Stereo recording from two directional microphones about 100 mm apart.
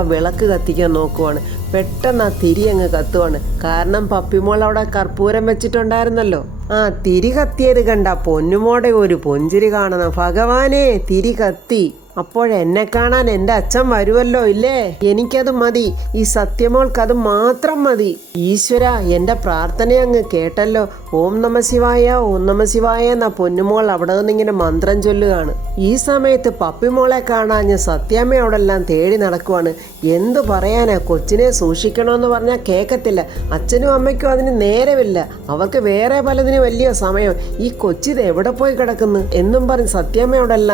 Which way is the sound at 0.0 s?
45° right (ahead or behind).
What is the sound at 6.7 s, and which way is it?
A woman's voice, 35° right (ahead or behind).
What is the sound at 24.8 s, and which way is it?
Speech, 45° right (ahead or behind).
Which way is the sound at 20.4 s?
40° right (ahead or behind).